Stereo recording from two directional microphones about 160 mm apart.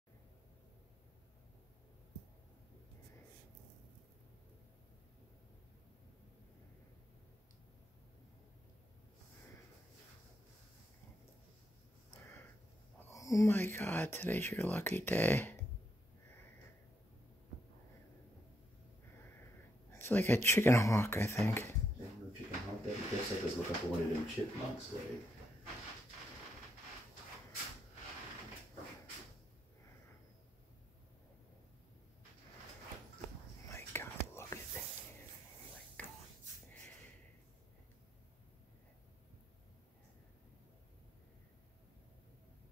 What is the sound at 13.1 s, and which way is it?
Speech, 20° left (ahead or behind).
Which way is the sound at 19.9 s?
15° left (ahead or behind).